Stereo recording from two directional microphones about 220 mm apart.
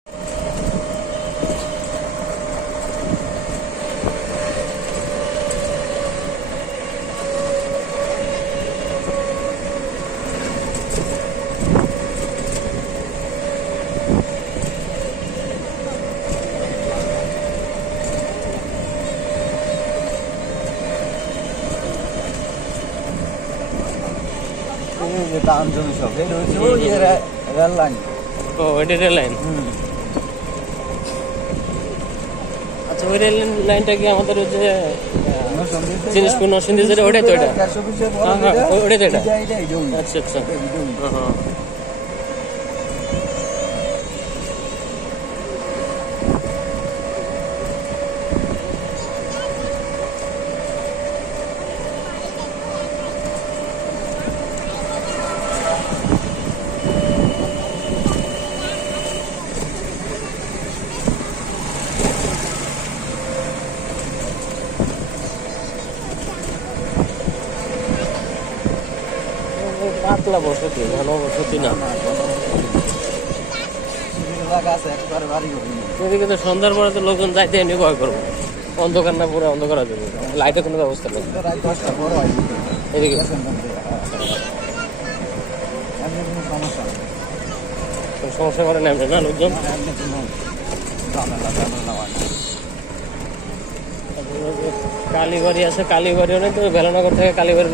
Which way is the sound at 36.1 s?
30° left (ahead or behind).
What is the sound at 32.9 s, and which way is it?
A man's voice, 35° left (ahead or behind).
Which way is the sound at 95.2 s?
35° left (ahead or behind).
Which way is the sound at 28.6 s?
30° left (ahead or behind).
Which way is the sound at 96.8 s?
50° left (ahead or behind).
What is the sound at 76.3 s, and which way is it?
A man's voice, 25° left (ahead or behind).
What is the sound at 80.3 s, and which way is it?
Speech, 20° left (ahead or behind).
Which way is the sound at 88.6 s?
25° left (ahead or behind).